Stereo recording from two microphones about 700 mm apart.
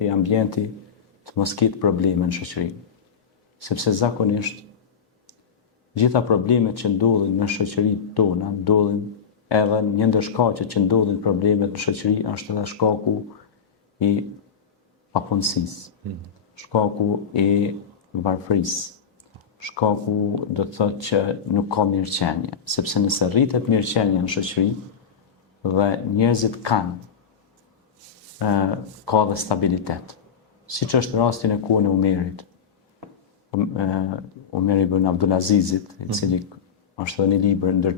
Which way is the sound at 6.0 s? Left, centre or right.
Left.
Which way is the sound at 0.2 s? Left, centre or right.
Left.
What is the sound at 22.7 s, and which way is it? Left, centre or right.
Speech, left.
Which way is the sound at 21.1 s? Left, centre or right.
Left.